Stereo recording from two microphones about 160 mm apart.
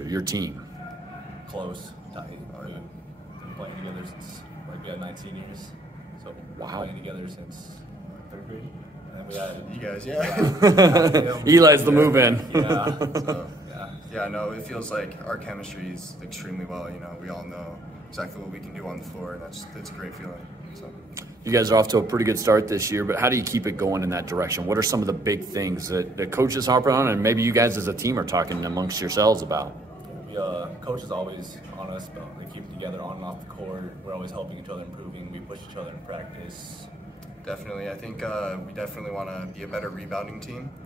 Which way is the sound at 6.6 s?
25° right (ahead or behind).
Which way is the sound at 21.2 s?
20° right (ahead or behind).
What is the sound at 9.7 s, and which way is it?
Speech, 5° left (ahead or behind).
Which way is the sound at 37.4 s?
5° left (ahead or behind).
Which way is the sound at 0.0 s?
20° right (ahead or behind).